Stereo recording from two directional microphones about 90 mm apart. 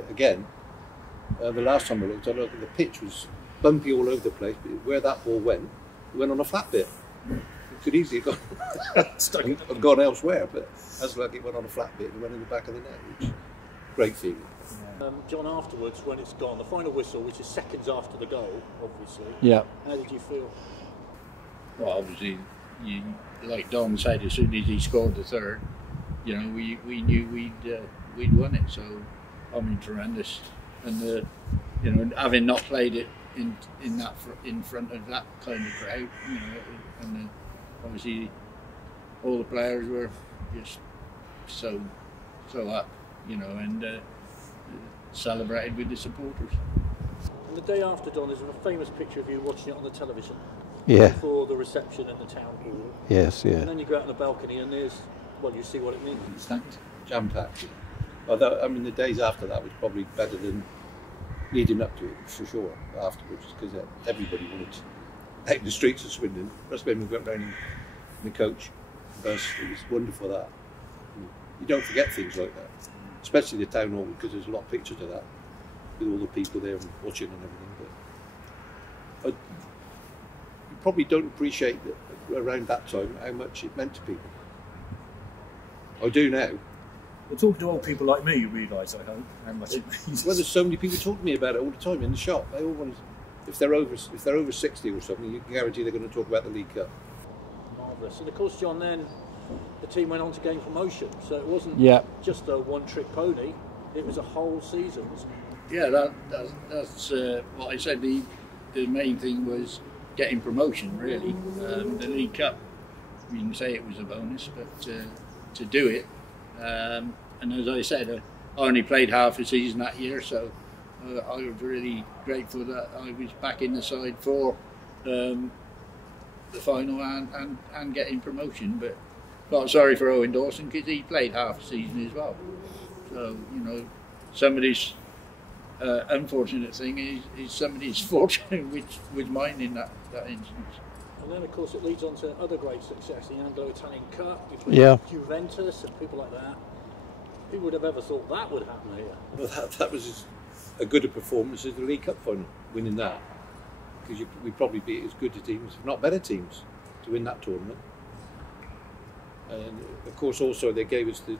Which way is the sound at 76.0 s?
Centre (ahead or behind).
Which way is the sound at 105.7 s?
Centre (ahead or behind).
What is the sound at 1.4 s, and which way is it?
Speech, centre (ahead or behind).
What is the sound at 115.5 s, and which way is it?
Speech, centre (ahead or behind).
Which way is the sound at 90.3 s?
Centre (ahead or behind).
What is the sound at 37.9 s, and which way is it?
Speech, centre (ahead or behind).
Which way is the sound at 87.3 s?
35° left (ahead or behind).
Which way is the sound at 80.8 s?
Centre (ahead or behind).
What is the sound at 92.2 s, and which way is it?
Speech, centre (ahead or behind).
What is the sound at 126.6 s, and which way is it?
Speech, centre (ahead or behind).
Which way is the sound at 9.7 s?
Centre (ahead or behind).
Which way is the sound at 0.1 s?
Centre (ahead or behind).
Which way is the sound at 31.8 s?
Centre (ahead or behind).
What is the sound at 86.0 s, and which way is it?
Speech, centre (ahead or behind).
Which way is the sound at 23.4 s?
Centre (ahead or behind).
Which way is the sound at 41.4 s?
Centre (ahead or behind).